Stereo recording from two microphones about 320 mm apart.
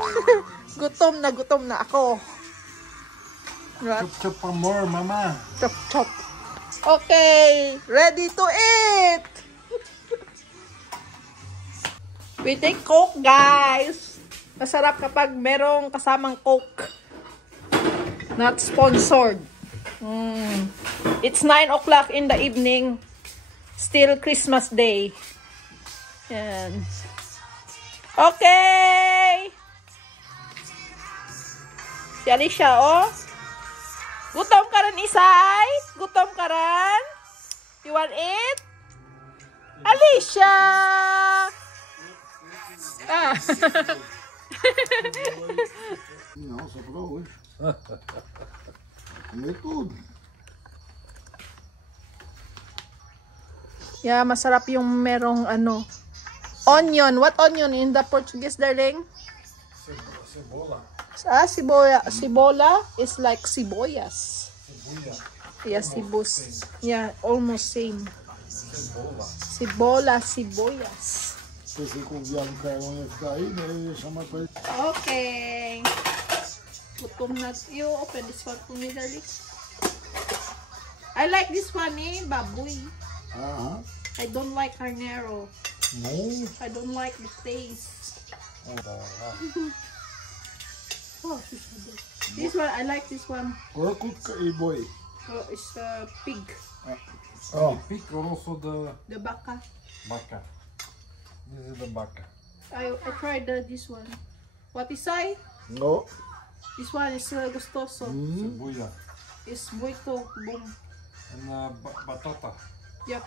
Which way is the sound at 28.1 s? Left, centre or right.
Centre.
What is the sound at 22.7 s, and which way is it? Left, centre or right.
A woman's voice, centre.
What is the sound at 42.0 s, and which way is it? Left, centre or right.
Music, centre.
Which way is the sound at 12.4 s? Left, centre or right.
Centre.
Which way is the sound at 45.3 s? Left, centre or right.
Centre.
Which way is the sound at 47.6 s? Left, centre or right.
Right.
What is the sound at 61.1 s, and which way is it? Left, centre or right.
A woman's voice, centre.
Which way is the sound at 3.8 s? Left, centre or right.
Centre.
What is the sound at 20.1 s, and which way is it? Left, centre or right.
A woman's voice, centre.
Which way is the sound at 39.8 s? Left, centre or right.
Centre.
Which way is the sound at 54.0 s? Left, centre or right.
Centre.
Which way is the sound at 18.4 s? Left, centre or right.
Centre.